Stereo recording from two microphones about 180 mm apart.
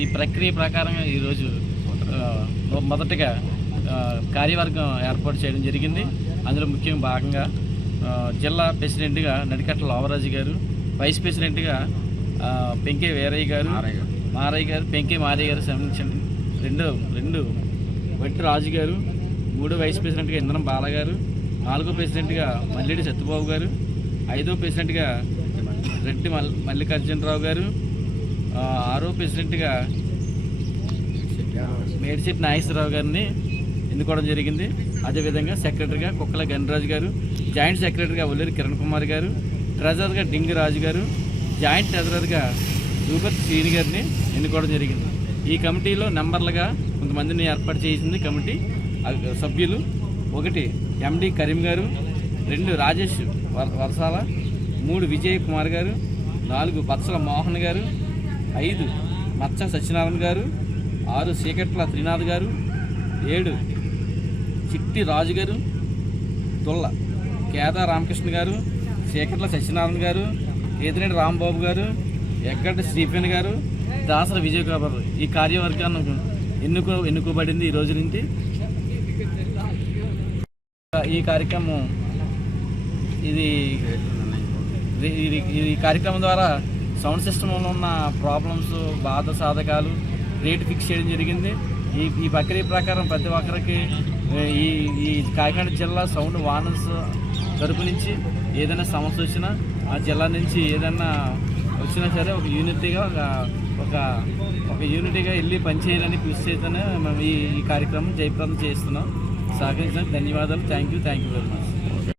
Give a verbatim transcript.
ఈ ప్రక్రియ ప్రకారంగా ఈరోజు మొదటగా కార్యవర్గం ఏర్పాటు చేయడం జరిగింది. అందులో ముఖ్యంగా భాగంగా జిల్లా ప్రెసిడెంట్గా నడికట్ల లోవరాజు గారు, వైస్ ప్రెసిడెంట్గా పెంకే వీరయ్య గారు, మారయ్య గారు, పెంకే మారయ్య గారు సంబంధించిన రెండు రెండు వట్టి రాజు గారు, మూడో వైస్ ప్రెసిడెంట్గా ఇంధనం బాల గారు, నాలుగో ప్రెసిడెంట్గా మల్లిడి సత్యబాబు గారు, ఐదో ప్రెసిడెంట్గా రెడ్డి మల్ మల్లికార్జునరావు గారు, ఆరో ప్రెసిడెంట్గా మేడిశెట్టి నాగేశ్వరరావు గారిని ఎన్నుకోవడం జరిగింది. అదేవిధంగా సెక్రటరీగా కుక్కల గణరాజు గారు, జాయింట్ సెక్రటరీగా ఒల్లేరు కిరణ్ కుమార్ గారు, ట్రెజరర్గా డింగి రాజు గారు, జాయింట్ ట్రెజరర్గా జూబర్ శ్రీని గారిని ఎన్నుకోవడం జరిగింది. ఈ కమిటీలో నెంబర్లుగా కొంతమందిని ఏర్పాటు చేసింది కమిటీ సభ్యులు. ఒకటి ఎండి కరీం గారు, రెండు రాజేష్ వర్సాల, మూడు విజయ్ కుమార్ గారు, నాలుగు బత్సల మోహన్ గారు, ఐదు మచ్చ సత్యనారాయణ గారు, ఆరు సీకట్ల త్రినాథ్ గారు, ఏడు చిట్టి రాజు గారు, తుల్ల కేదా రామకృష్ణ గారు, సీకట్ల సత్యనారాయణ గారు, కేతిరెడ్డి రాంబాబు గారు, ఎక్కడి శ్రీఫెన్ గారు, దాసర విజయ్ కుమార్ ఈ కార్యవర్గాన్ని ఎన్నుకో ఎన్నుకోబడింది ఈ రోజు నుంచి. ఈ కార్యక్రమం ఇది ఈ కార్యక్రమం ద్వారా సౌండ్ సిస్టంలో ఉన్న ప్రాబ్లమ్స్, బాధ సాధకాలు రేటు ఫిక్స్ చేయడం జరిగింది. ఈ ఈ ప్రక్రియ ప్రకారం ప్రతి ఒక్కరికి ఈ ఈ కాకినాడ జిల్లా సౌండ్ వానర్స్ తరపు నుంచి ఏదైనా సమస్య వచ్చినా ఆ జిల్లా నుంచి ఏదైనా వచ్చినా సరే ఒక యూనిటీగా ఒక ఒక ఒక యూనిటీగా వెళ్ళి పనిచేయాలని కృషి చేస్తేనే మేము ఈ ఈ కార్యక్రమం జయప్రదం చేస్తున్నాం. సహకరించడానికి ధన్యవాదాలు. Thank you thank you very much.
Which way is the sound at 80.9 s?
10° left (ahead or behind).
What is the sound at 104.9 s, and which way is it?
Speech, 10° left (ahead or behind).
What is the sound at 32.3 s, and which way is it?
Speech, 10° left (ahead or behind).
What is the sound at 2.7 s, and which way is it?
Speech, 10° left (ahead or behind).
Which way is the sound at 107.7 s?
10° left (ahead or behind).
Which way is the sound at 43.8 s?
5° left (ahead or behind).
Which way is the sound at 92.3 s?
10° left (ahead or behind).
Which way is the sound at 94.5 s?
50° left (ahead or behind).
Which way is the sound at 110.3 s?
10° left (ahead or behind).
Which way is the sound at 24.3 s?
10° left (ahead or behind).